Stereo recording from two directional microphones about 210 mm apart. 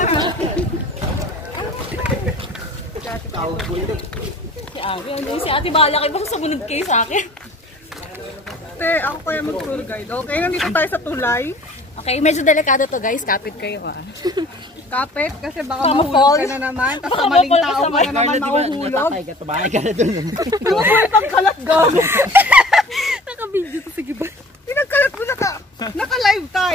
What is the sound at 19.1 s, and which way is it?
Speech, 35° right (ahead or behind).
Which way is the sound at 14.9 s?
5° left (ahead or behind).